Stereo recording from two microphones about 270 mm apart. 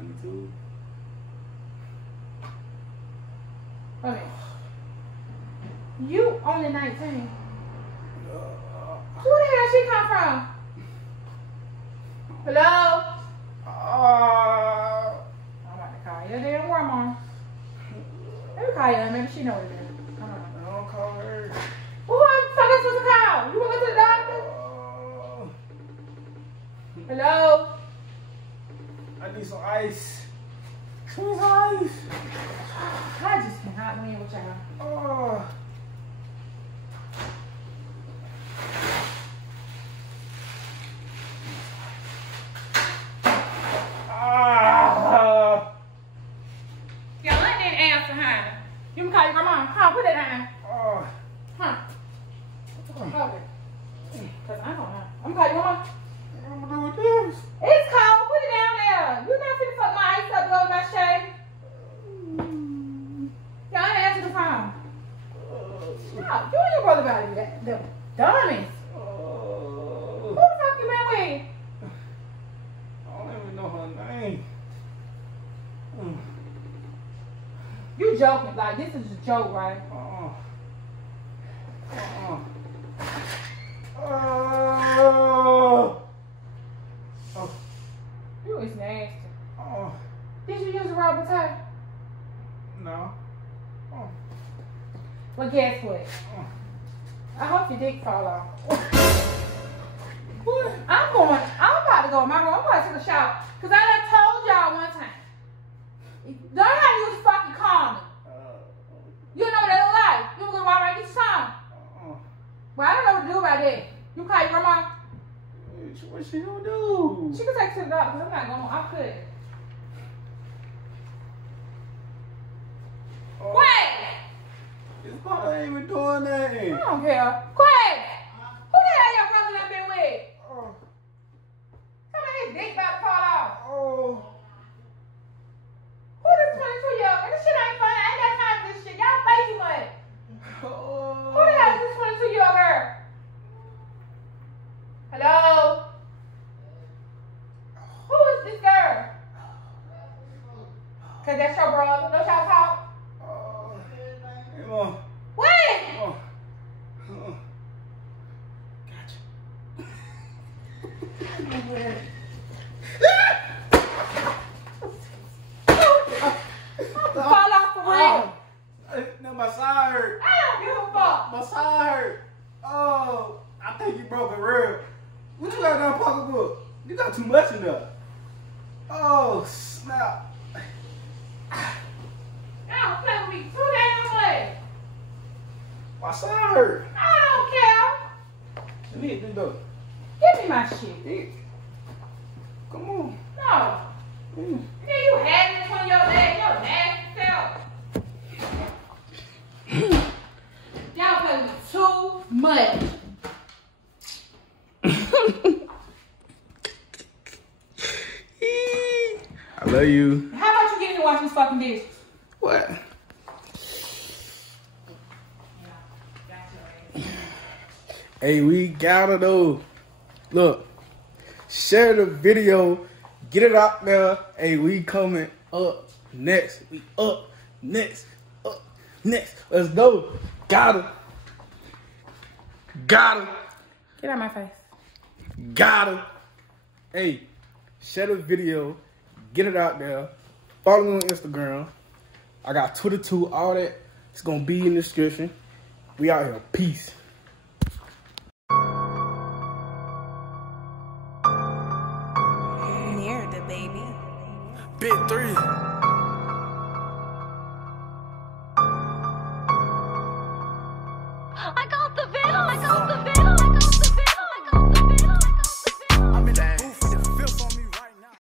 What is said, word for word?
Two. Okay. You only nineteen. Uh, Who the hell she come from? Hello? Uh, I'm about to call your damn grandma. Let me call you. Maybe she knows it is. Hold on. I don't call her. Who am I supposed to call? You want to go to the doctor? Uh, Hello? I need some ice. Give me some ice. I just cannot win with y'all. Oh. Ah. Y'all let that answer, huh? You can call your grandma. Come on, put it down. Oh. Huh. Hold it. Because I don't know. I'm calling your grandma. What am I doing with this? It's cold. Put it down there. You're not finna fuck my ice up and go with my shade. Y'all ain't answer the phone. No, you and your brother about to be the dummies. Who the fuck you been with? I don't even know her name. You joking. Like, this is a joke, right? Uh-uh. Uh-uh. Oh. Oh. You is nasty. Oh. Did you use a rubber tie? No. Oh. Well, guess what? Oh. I hope your dick fall off. What? I'm going, I'm about to go in my room. I'm about to take a shower. Because I done told y'all one time. Learn how to use fucking calm. Uh, you know what that look like. You gonna walk right this time. Uh, well, I don't know what to do about that. You call your grandma? What she gonna do? She can take you to the doctor, because I'm not going. I could. Oh. Quay! His father ain't even doing nothing. I don't care. Quay! Who the hell your brother done been with? Oh. Tell me his dick about to fall off. Oh. Who this twenty-two year old? This shit ain't fun. I ain't got time for this shit. Y'all play too much. Oh. Who the hell is this twenty-two year old girl? Hello? Who is this girl? Cause that's your brother. Don't y'all talk? Oh. Come on. Wait! Oh. Oh. Gotcha. Fall off for real. Oh. No, my side hurt. I don't give a fuck. My side hurt. Oh, I think you broke a rib. What you got in that pocketbook? You got too much in there. Oh, snap. Y'all play with me too damn much. My side hurt. I don't care. Let me hit this door. Give me my shit. Hey. Come on. No. Mm. Yeah, you had this on your leg. Your nasty self. Y'all play with me too much. I love you. How about you get in and wash these fucking dishes? What? Hey, we gotta know. Look, share the video, get it out there. Hey, we coming up next. We up next, up next. Let's go. Gotta. Gotta. Get out my face. Gotta. Hey, share the video, get it out there. Follow me on Instagram. I got Twitter too, all that. It's gonna be in the description. We out here. Peace. Near the baby. Big three. I got the veil, I got the veil, I got the veil, I got the veil, I got the veil. I'm in the booth with the filth on me right now.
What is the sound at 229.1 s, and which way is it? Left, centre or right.
A man's voice, centre.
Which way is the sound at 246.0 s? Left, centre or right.
Centre.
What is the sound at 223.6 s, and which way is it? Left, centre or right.
A man's voice, centre.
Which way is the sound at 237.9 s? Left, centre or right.
Centre.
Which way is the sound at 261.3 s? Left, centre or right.
Centre.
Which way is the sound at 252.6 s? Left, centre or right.
Centre.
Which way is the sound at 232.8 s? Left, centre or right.
Centre.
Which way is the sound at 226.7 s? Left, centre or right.
Centre.